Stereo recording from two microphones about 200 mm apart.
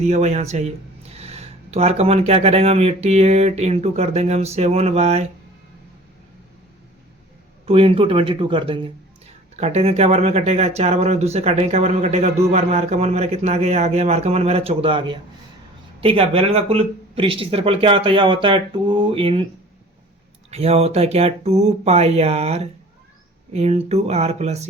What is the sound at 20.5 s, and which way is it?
A man's voice, 30° right (ahead or behind).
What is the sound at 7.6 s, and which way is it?
Speech, 30° right (ahead or behind).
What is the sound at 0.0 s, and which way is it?
Speech, 35° right (ahead or behind).